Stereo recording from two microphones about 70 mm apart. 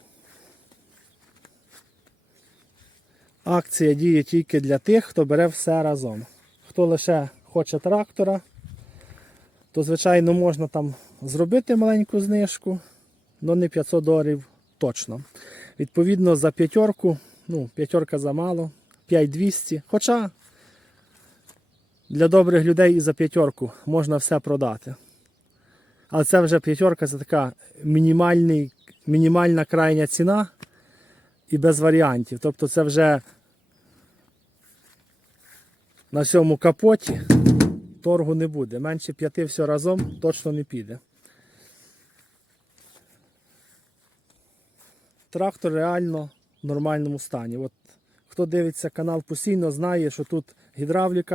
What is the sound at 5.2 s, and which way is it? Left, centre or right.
Speech, centre.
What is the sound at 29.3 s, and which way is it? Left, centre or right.
Speech, centre.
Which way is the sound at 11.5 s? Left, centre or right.
Centre.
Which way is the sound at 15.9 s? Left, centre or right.
Right.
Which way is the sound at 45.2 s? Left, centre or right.
Centre.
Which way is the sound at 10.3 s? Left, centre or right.
Right.